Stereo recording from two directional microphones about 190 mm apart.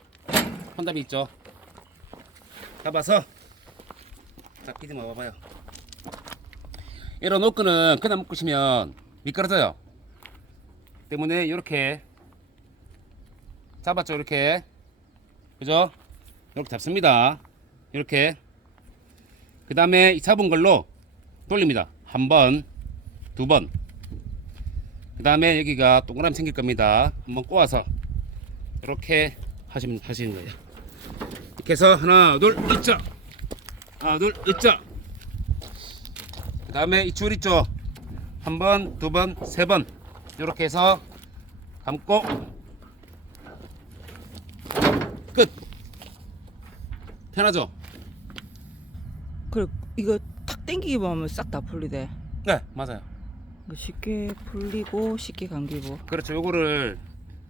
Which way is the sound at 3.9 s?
35° right (ahead or behind).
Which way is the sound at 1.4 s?
15° right (ahead or behind).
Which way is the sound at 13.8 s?
20° right (ahead or behind).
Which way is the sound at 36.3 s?
15° right (ahead or behind).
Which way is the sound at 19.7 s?
45° right (ahead or behind).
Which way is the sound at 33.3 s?
20° right (ahead or behind).